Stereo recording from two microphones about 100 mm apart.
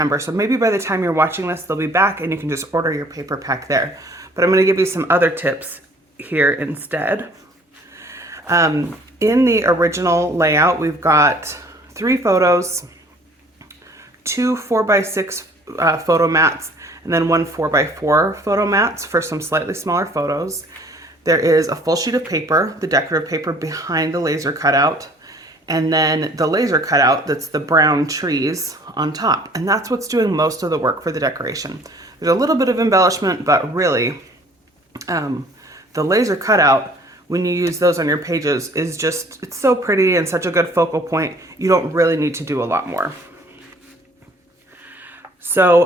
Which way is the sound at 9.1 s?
30° right (ahead or behind).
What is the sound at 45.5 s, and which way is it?
Speech, 25° right (ahead or behind).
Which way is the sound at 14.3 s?
30° right (ahead or behind).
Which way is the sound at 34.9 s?
35° right (ahead or behind).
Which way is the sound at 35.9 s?
30° right (ahead or behind).